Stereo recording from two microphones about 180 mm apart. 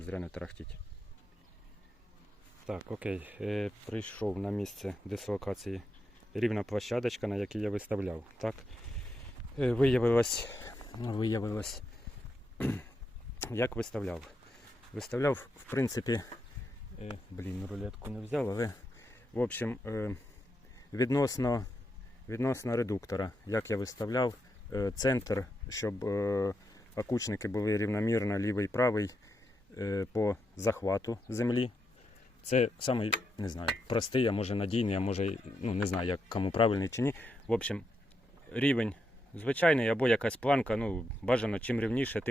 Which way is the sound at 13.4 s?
15° left (ahead or behind).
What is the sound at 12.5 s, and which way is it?
Cough, 10° left (ahead or behind).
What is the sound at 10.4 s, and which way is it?
Speech, 15° left (ahead or behind).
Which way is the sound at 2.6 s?
5° right (ahead or behind).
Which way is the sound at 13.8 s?
5° left (ahead or behind).